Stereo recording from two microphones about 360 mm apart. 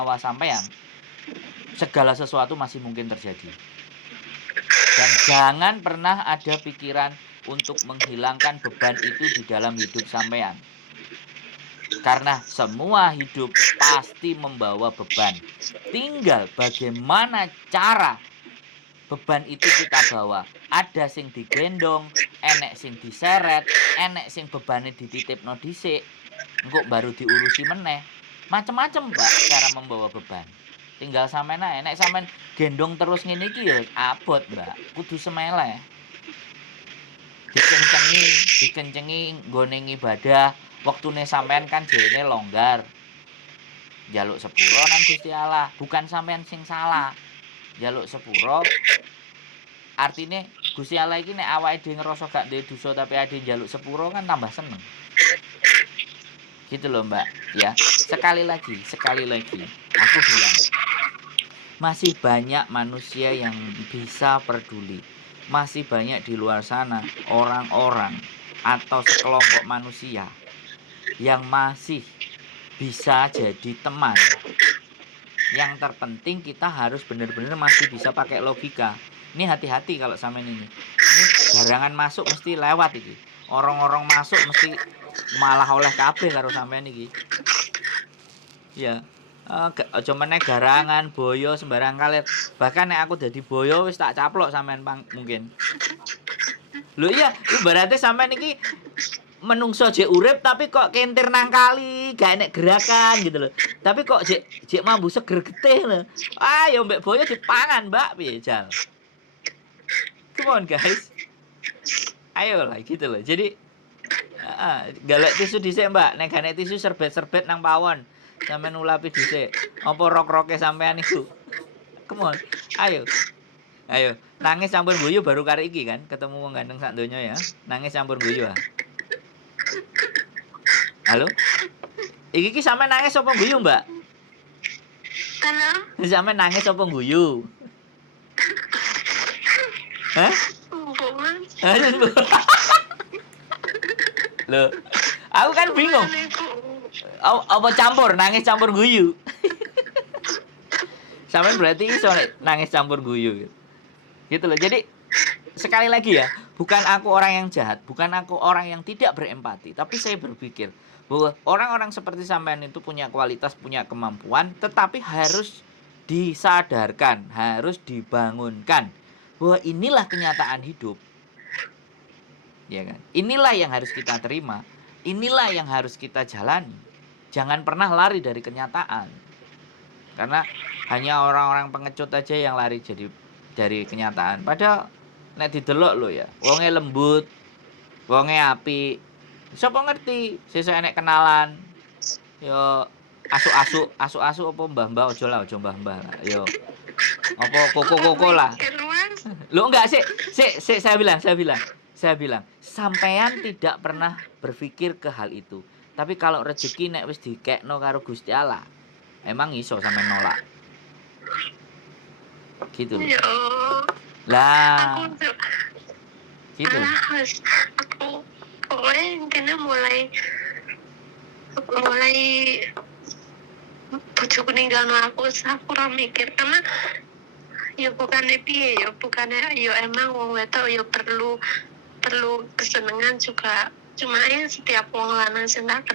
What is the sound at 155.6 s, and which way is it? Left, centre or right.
Speech, left.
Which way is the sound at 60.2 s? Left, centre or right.
Right.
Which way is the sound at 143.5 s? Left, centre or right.
Left.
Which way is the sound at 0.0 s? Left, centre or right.
Left.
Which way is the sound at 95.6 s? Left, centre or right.
Right.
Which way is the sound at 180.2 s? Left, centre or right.
Left.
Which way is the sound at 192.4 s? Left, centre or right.
Left.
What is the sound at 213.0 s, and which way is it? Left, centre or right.
A woman's voice, right.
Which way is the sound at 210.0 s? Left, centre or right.
Right.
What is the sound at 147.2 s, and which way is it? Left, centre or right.
Speech, left.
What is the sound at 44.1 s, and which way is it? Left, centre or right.
Speech, left.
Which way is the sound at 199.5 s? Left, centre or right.
Left.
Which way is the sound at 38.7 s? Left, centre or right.
Left.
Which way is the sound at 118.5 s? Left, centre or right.
Left.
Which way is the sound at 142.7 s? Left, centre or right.
Left.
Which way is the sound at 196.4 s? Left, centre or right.
Right.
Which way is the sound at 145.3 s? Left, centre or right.
Left.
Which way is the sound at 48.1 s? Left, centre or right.
Left.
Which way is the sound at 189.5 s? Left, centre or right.
Left.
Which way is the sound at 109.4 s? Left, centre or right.
Right.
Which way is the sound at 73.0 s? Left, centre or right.
Left.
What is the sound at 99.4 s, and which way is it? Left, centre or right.
Speech, left.